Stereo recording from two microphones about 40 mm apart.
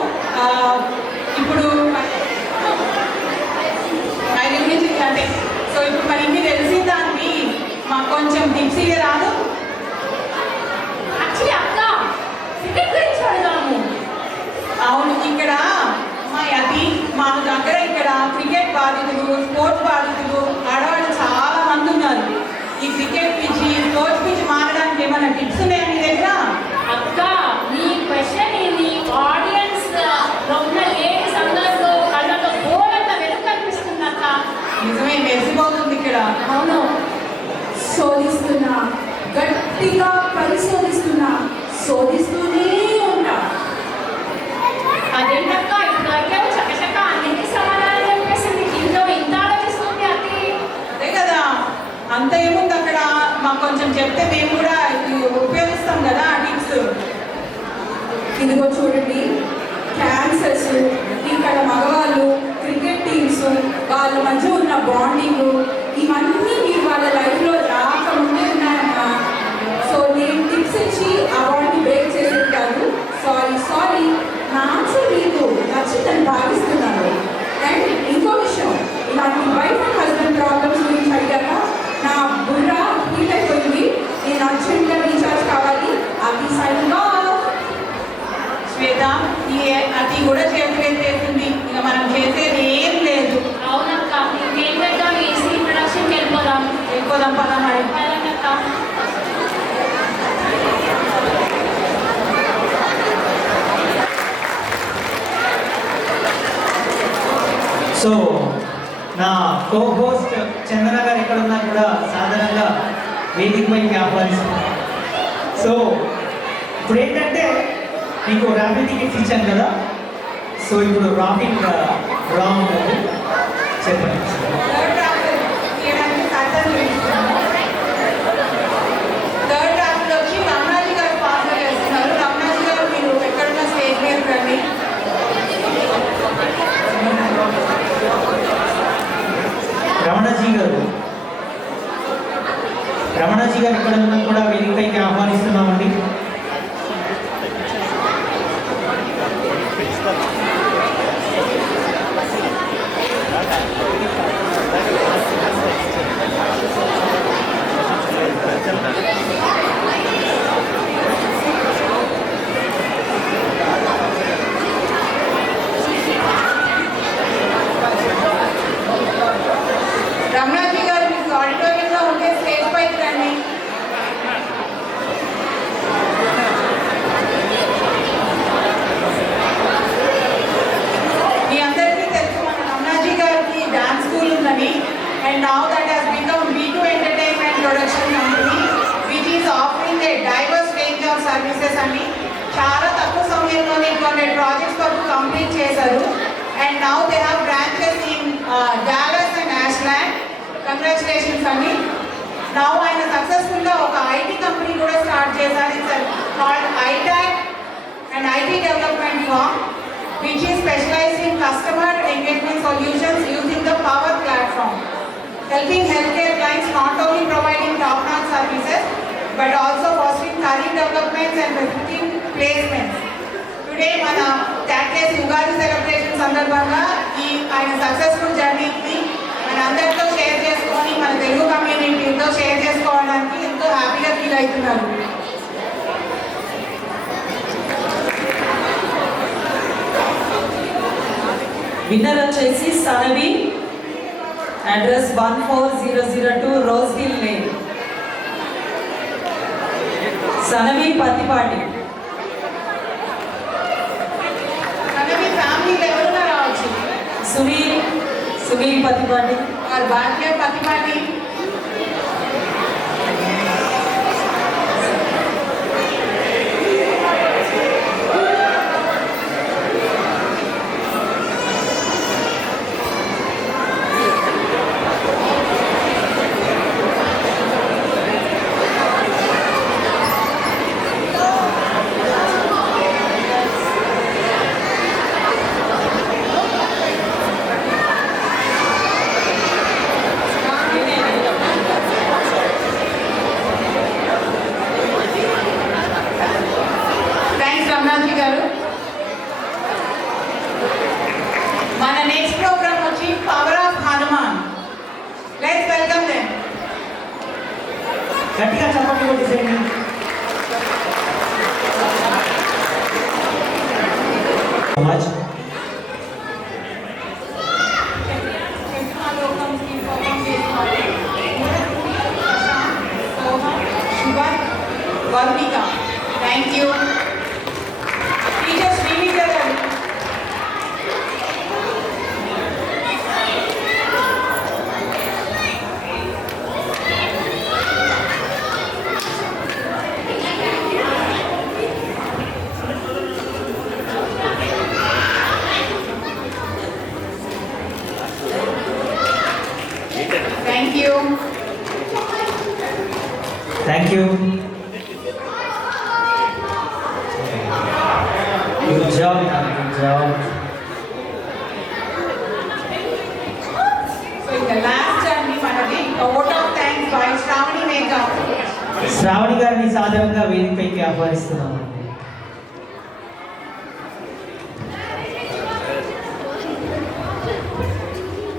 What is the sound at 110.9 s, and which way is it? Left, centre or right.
A man's voice, centre.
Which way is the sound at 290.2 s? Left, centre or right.
Centre.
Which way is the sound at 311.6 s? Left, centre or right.
Centre.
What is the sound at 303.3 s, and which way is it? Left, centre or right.
Music, centre.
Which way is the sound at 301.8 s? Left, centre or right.
Centre.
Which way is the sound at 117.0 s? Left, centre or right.
Centre.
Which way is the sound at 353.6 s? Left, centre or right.
Centre.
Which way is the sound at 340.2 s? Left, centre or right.
Centre.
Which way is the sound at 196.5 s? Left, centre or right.
Centre.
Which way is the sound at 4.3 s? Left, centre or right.
Centre.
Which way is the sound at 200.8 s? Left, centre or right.
Centre.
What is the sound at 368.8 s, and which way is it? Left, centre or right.
Speech, centre.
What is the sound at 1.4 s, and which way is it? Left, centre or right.
Chatter, centre.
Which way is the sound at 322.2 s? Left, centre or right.
Centre.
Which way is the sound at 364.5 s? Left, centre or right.
Centre.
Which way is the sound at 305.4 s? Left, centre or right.
Centre.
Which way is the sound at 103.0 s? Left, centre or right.
Centre.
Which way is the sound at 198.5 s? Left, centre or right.
Centre.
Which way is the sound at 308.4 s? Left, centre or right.
Centre.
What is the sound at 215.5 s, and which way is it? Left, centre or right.
A woman's voice, centre.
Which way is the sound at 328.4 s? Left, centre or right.
Centre.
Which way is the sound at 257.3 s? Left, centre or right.
Centre.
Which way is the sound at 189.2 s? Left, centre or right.
Centre.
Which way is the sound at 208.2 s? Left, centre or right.
Centre.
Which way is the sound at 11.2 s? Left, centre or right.
Centre.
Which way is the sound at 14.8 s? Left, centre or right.
Centre.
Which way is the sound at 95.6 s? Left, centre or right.
Centre.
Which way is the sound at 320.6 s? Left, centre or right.
Centre.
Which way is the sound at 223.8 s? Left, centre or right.
Centre.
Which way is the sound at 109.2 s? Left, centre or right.
Centre.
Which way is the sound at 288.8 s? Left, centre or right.
Centre.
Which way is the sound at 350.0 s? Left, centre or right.
Centre.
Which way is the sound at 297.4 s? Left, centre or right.
Centre.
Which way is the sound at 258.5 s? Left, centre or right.
Centre.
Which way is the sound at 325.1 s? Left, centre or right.
Centre.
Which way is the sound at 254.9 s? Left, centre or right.
Centre.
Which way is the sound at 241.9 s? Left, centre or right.
Centre.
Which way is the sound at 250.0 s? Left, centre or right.
Centre.